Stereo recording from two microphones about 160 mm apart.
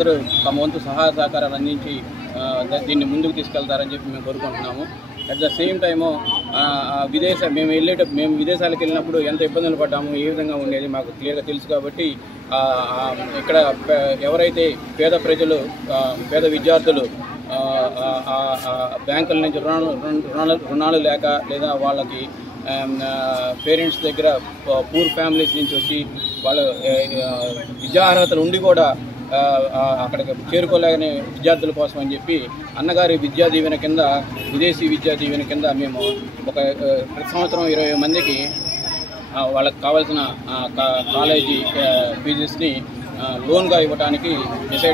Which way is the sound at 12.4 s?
40° right (ahead or behind).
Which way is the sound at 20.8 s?
45° right (ahead or behind).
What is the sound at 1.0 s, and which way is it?
Speech, 40° right (ahead or behind).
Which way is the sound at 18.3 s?
10° right (ahead or behind).